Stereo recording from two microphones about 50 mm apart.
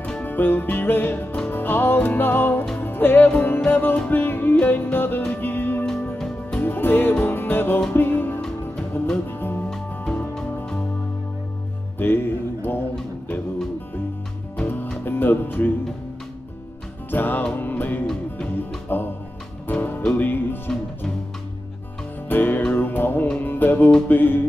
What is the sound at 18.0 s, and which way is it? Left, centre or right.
Music, centre.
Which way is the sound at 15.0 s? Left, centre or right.
Left.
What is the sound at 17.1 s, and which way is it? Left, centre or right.
Music, left.